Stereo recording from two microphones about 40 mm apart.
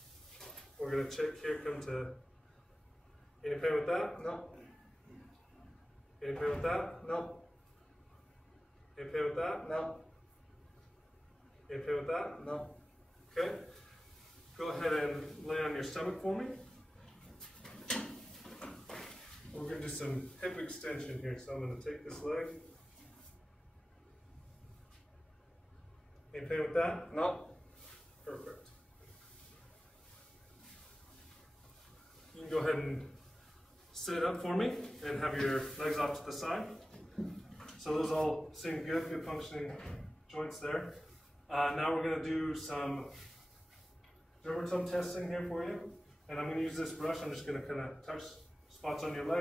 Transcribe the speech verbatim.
We're going to check here, come to any pain with that? No. Any pain with that? No. Any pain with that? No. Any pain with that? No. Okay. Go ahead and lay on your stomach for me. We're going to do some hip extension here. So I'm going to take this leg. Any pain with that? No. Perfect. You can go ahead and sit up for me and have your legs off to the side. So those all seem good, good functioning joints there. Uh, now we're going to do some dermatome testing here for you. And I'm going to use this brush. I'm just going to kind of touch spots on your leg.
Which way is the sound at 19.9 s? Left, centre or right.
Centre.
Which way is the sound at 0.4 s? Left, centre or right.
Centre.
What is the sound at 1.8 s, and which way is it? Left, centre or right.
A man's voice, centre.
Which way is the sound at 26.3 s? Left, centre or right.
Centre.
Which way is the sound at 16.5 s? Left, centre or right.
Centre.